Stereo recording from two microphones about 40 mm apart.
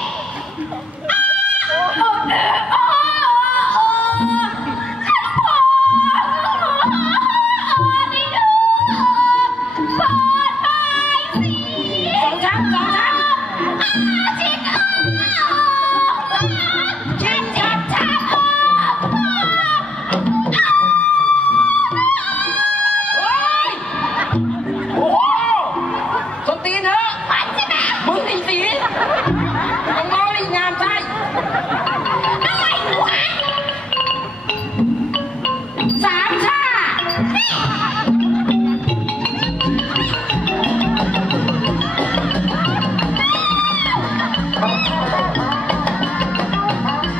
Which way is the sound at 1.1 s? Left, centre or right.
Left.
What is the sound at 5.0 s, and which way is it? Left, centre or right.
Dog, left.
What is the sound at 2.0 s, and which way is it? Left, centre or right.
Speech, left.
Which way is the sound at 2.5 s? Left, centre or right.
Left.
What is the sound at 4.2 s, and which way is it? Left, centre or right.
Music, left.